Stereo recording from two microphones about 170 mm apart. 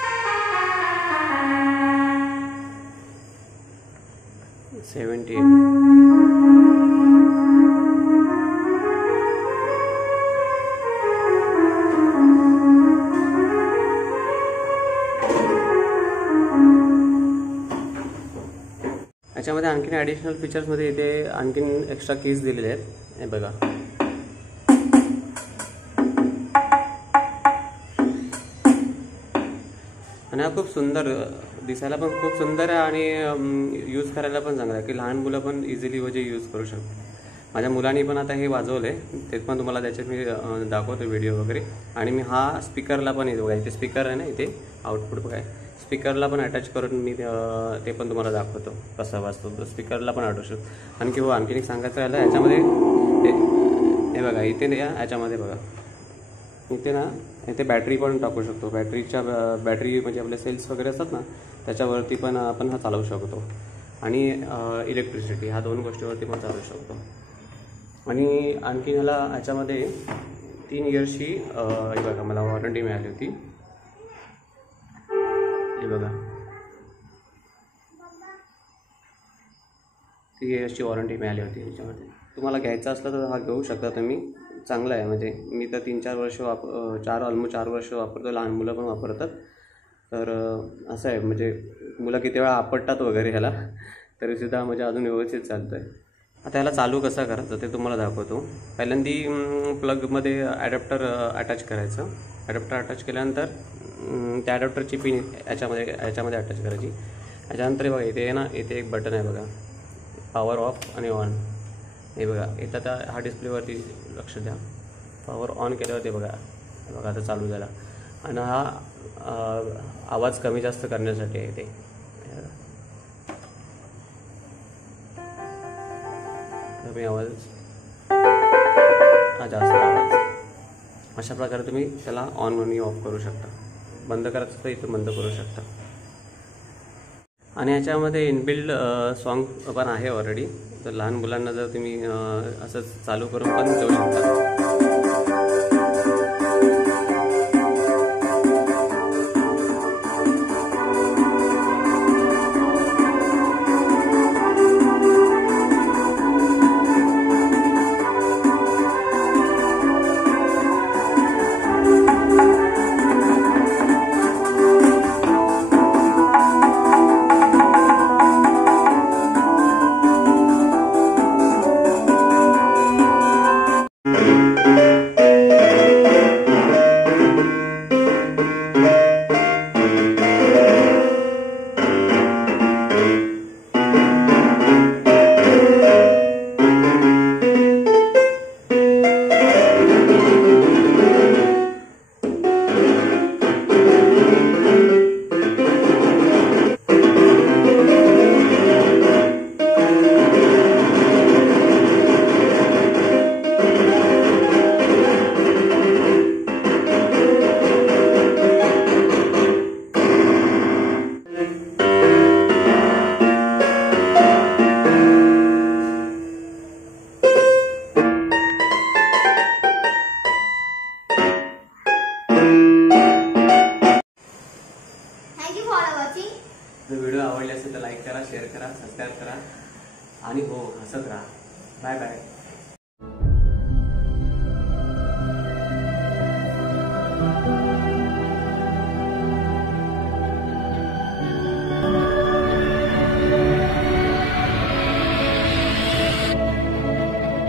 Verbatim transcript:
seventy-eight. याच्यामध्ये आणखीन additional फीचर्समध्ये इथे आणखीन एक्स्ट्रा कीज दिलेले आहेत. हे बघा, आणि हा खूप सुंदर दिसायला पण खूप सुंदर आहे आणि यूज करायला पण चांगला आहे की लहान मुलं पण इझिली म्हणजे यूज करू शकतात. माझ्या मुलांनी पण आता हे वाजवलं आहे, ते पण तुम्हाला त्याच्यात मी दाखवतो व्हिडिओ वगैरे. आणि मी हा स्पीकरला पण येतो बघा, इथे स्पीकर आहे ना, इथे आउटपुट बघा, स्पीकरला पण अटॅच करून मी ते पण तुम्हाला दाखवतो कसा वाजतो. स्पीकरला पण अटॅच शकतो. आणि किंवा आणखीन एक सांगायचं राहिलं याच्यामध्ये, हे बघा इथे याच्यामध्ये बघा, इथे ना इथे बॅटरी पण टाकू शकतो. बॅटरीच्या बॅटरी म्हणजे आपले सेल्स वगैरे असतात ना, त्याच्यावरती पण आपण हा चालवू शकतो. आणि इलेक्ट्रिसिटी ह्या दोन गोष्टीवरती पण चालवू शकतो. आणि आणखी ह्याला ह्याच्यामध्ये तीन इयर्सची हे बघा मला वॉरंटी मिळाली होती. हे बघा, तीन इयर्सची वॉरंटी मिळाली होती ह्याच्यामध्ये. तुम्हाला घ्यायचा असला तर हा घेऊ शकता तुम्ही, चांगला आहे. म्हणजे मी तर तीन चार वर्ष वाप चार ऑलमोस्ट चार वर्ष वापरतो, लहान मुलं पण वापरतात. तर असं आहे, म्हणजे मुलं किती वेळा आपटतात वगैरे ह्याला, तरीसुद्धा म्हणजे अजून व्यवस्थित चालतं आहे. आता ह्याला चालू कसं करायचं ते तुम्हाला दाखवतो. पहिल्यांदी प्लगमध्ये ॲडॅप्टर अटॅच करायचं. ॲडॅप्टर अटॅच केल्यानंतर त्या ॲडॅप्टरची पिन याच्यामध्ये याच्यामध्ये अटॅच करायची. याच्यानंतर बघा इथे आहे ना, इथे एक बटन आहे बघा, पॉवर ऑफ आणि ऑन. हे बघा इथं त्या हा डिस्प्लेवरती लक्ष द्या. पॉवर ऑन केल्यावरती बघा, बघा आता चालू झाला. आणि हा आवाज कमी जास्त करण्यासाठी आहे ते. कमी आवाज, हा जास्त आवाज, अशा प्रकारे तुम्ही त्याला ऑन आणि ऑफ करू शकता. बंद करायचं तर इथं बंद करू शकता. आणि ह्याच्यामध्ये इनबिल्ड सॉन्ग पण आहे ऑलरेडी. तर लहान मुलांना जर तुम्ही असं चालू करून पण देऊ शकता. जर व्हिडिओ आवडले असेल तर लाईक करा, शेअर करा, सबस्क्राईब करा आणि हो हसत राहा. Bye bye.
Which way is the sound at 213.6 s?
25° right (ahead or behind).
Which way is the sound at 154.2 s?
15° left (ahead or behind).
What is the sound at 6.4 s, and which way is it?
Music, centre (ahead or behind).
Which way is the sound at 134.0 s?
10° right (ahead or behind).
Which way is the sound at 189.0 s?
15° right (ahead or behind).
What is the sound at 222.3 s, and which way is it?
Music, 20° right (ahead or behind).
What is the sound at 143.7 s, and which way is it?
Music, centre (ahead or behind).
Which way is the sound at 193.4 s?
20° right (ahead or behind).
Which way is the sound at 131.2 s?
Centre (ahead or behind).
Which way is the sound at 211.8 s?
25° right (ahead or behind).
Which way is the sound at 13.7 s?
Centre (ahead or behind).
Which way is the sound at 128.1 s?
20° right (ahead or behind).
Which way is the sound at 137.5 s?
Centre (ahead or behind).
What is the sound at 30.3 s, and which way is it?
A man's voice, 5° left (ahead or behind).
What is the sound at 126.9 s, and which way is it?
Speech, 5° right (ahead or behind).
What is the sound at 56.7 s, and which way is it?
A man's voice, 15° left (ahead or behind).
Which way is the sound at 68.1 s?
15° left (ahead or behind).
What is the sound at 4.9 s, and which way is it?
Speech, centre (ahead or behind).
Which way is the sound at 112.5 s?
Centre (ahead or behind).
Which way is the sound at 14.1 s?
10° right (ahead or behind).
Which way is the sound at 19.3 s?
5° left (ahead or behind).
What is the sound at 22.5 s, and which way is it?
Speech, 15° right (ahead or behind).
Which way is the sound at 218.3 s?
20° right (ahead or behind).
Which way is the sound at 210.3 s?
15° right (ahead or behind).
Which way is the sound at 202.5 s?
20° right (ahead or behind).